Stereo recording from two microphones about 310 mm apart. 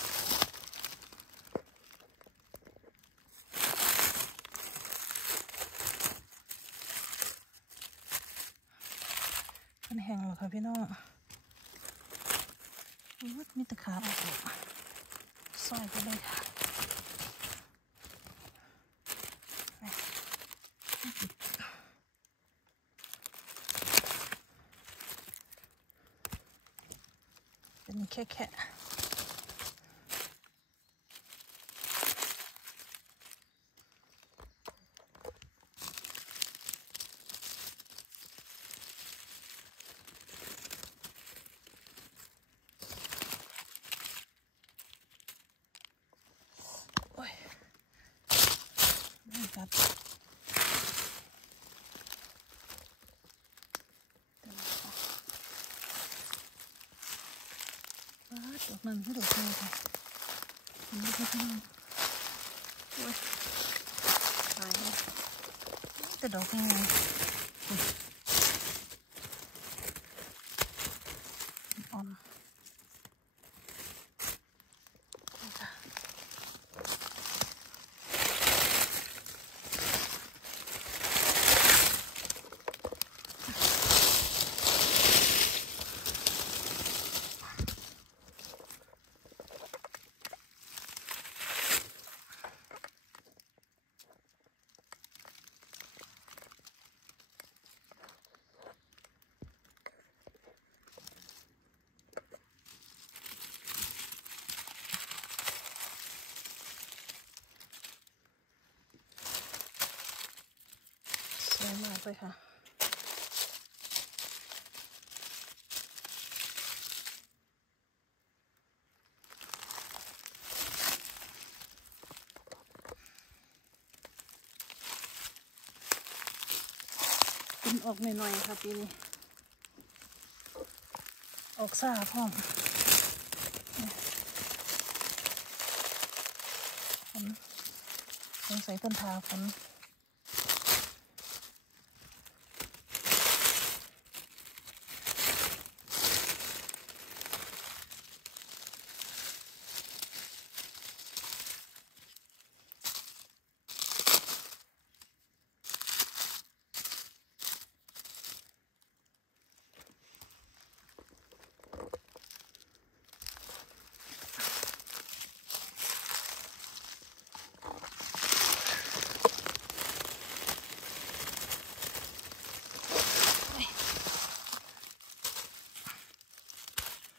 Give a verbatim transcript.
มันแห้งแล้วค่ะพี่น้องมีตะขาบออกซอยไปเลยค่ะเป็นแค่แค่ครับว้าดอกนั้นให้ดอกเลยค่ะนี่ก็ที่โอ้ยตายแล้วแต่ดอกยังไงอ่อนมากเลยค่ะกินออกหน่อยๆค่ะปีนี้ออกซ่าพร้อมฝนสงสัยต้นทาฝน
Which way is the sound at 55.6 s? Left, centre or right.
Centre.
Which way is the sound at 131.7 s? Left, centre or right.
Centre.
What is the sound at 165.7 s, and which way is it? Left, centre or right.
Crumpling, centre.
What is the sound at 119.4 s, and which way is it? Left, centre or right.
Crumpling, centre.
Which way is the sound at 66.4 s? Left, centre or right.
Centre.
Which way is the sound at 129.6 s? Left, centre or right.
Centre.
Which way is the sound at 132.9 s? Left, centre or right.
Centre.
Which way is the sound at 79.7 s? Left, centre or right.
Centre.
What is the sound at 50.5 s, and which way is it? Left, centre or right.
Crushing, centre.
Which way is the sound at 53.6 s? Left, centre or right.
Centre.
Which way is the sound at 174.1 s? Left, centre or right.
Centre.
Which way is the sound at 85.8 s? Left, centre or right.
Centre.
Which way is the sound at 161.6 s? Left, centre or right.
Centre.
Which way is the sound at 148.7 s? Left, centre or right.
Centre.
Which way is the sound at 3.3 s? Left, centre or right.
Centre.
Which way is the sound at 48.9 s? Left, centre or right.
Centre.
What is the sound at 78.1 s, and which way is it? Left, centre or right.
Crumpling, centre.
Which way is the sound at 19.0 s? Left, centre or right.
Centre.